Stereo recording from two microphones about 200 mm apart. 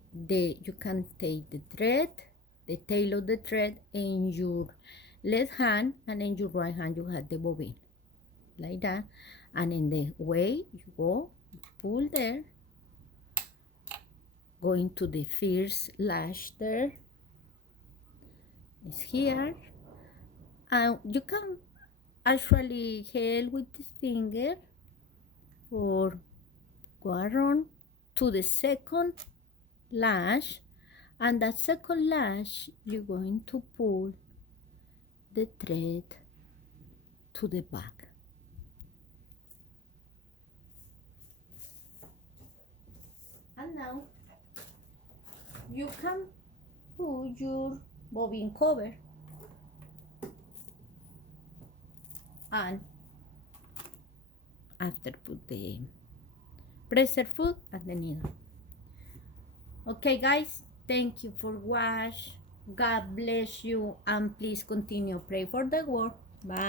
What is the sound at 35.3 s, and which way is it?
A woman's voice, 65° left (ahead or behind).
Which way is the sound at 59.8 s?
60° left (ahead or behind).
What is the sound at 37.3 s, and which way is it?
A woman's voice, 60° left (ahead or behind).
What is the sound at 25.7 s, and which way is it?
A woman's voice, 55° left (ahead or behind).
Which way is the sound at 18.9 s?
60° left (ahead or behind).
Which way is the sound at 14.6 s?
60° left (ahead or behind).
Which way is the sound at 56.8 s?
60° left (ahead or behind).